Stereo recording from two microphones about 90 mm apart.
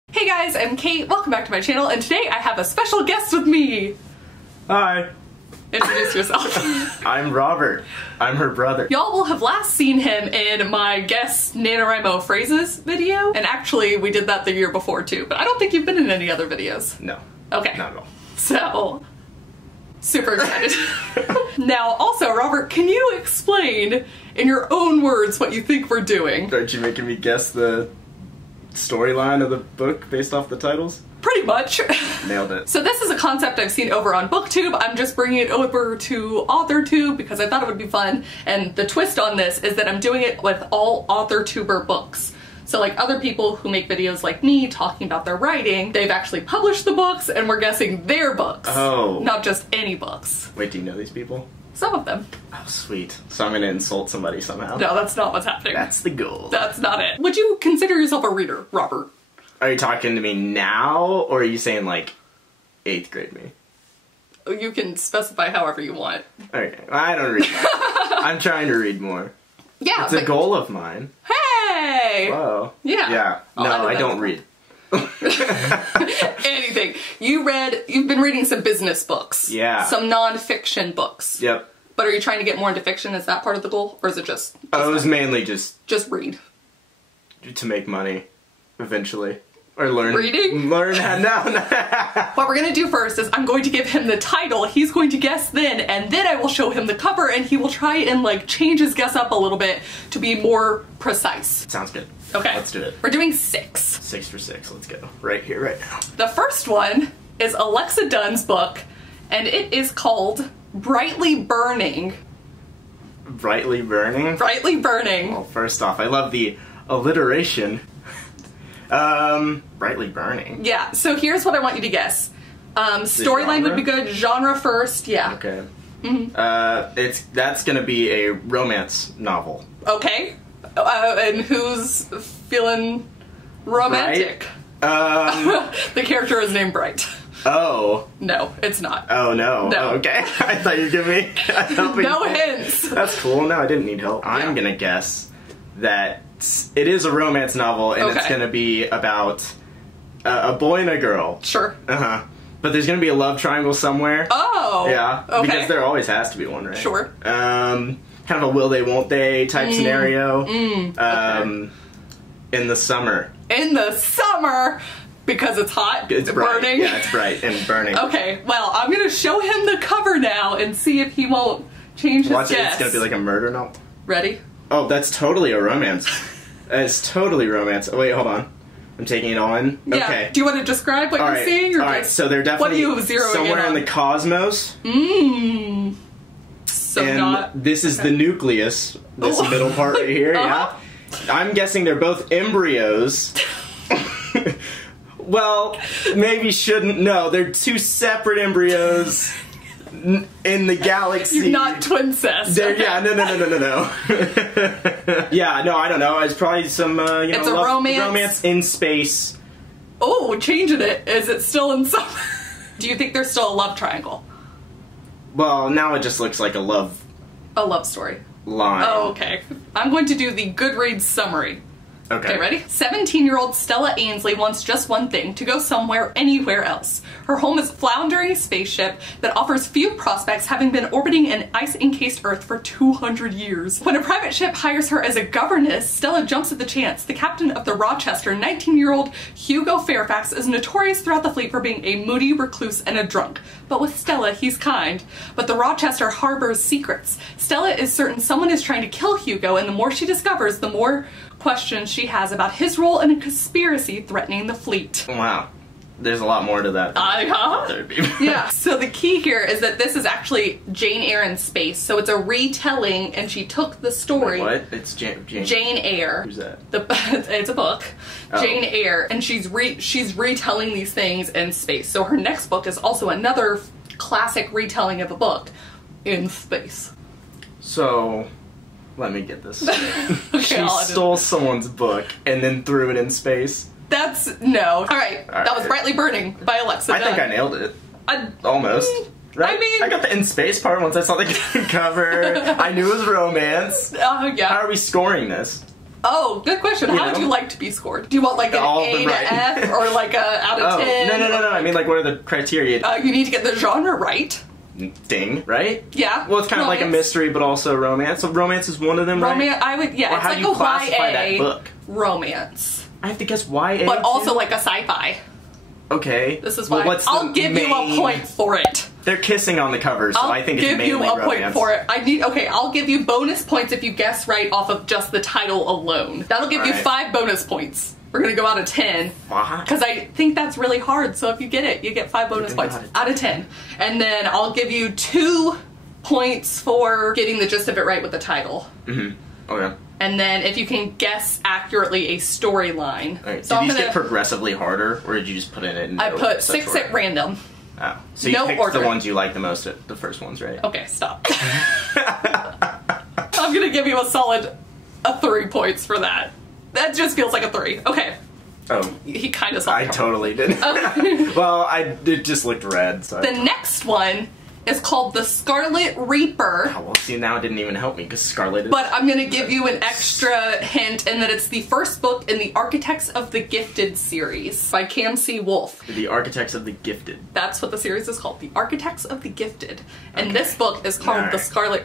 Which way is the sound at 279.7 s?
Centre (ahead or behind).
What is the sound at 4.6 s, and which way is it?
Speech, 15° left (ahead or behind).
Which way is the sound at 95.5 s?
Centre (ahead or behind).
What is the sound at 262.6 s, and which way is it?
Speech, 5° right (ahead or behind).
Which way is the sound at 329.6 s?
5° right (ahead or behind).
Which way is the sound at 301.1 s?
15° left (ahead or behind).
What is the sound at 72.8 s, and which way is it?
Speech, 5° right (ahead or behind).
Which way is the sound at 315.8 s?
15° left (ahead or behind).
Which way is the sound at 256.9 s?
5° right (ahead or behind).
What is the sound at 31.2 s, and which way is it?
A woman's voice, centre (ahead or behind).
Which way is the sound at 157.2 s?
15° left (ahead or behind).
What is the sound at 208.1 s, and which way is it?
Speech, 15° left (ahead or behind).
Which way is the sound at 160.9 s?
15° left (ahead or behind).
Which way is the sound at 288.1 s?
5° right (ahead or behind).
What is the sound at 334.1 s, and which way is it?
A woman's voice, 5° right (ahead or behind).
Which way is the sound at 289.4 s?
Centre (ahead or behind).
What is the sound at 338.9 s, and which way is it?
A man's voice, 15° left (ahead or behind).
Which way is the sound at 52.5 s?
15° left (ahead or behind).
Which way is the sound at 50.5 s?
15° left (ahead or behind).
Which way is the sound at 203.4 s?
15° left (ahead or behind).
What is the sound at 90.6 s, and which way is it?
Speech, 15° left (ahead or behind).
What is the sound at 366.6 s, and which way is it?
Speech, 15° left (ahead or behind).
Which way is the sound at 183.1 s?
10° left (ahead or behind).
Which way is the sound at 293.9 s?
5° right (ahead or behind).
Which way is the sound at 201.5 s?
5° right (ahead or behind).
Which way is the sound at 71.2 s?
5° right (ahead or behind).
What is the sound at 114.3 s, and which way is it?
Speech, 5° right (ahead or behind).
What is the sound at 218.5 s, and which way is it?
Speech, 15° left (ahead or behind).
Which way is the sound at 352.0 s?
20° left (ahead or behind).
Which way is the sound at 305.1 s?
15° left (ahead or behind).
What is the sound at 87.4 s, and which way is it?
Speech, 15° left (ahead or behind).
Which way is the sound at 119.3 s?
20° left (ahead or behind).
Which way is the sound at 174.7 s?
15° left (ahead or behind).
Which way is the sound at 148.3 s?
15° left (ahead or behind).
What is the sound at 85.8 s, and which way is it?
Speech, 5° right (ahead or behind).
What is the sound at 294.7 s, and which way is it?
Speech, 15° left (ahead or behind).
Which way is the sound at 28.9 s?
15° left (ahead or behind).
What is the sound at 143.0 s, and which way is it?
Speech, 15° left (ahead or behind).